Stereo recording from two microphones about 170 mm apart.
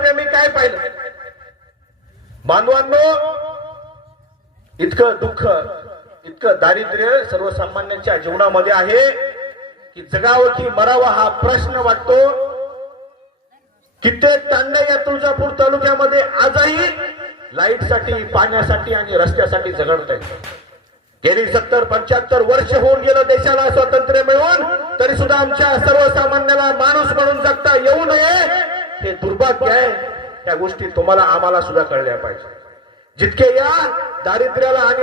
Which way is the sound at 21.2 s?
25° right (ahead or behind).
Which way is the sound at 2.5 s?
30° right (ahead or behind).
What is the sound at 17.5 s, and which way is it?
A man's voice, 25° right (ahead or behind).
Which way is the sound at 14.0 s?
25° right (ahead or behind).